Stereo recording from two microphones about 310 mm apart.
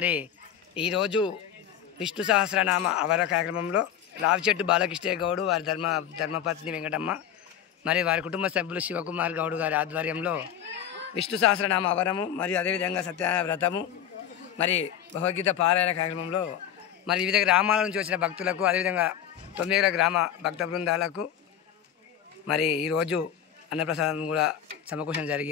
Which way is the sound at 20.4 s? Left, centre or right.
Left.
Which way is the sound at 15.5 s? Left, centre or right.
Left.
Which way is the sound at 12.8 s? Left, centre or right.
Centre.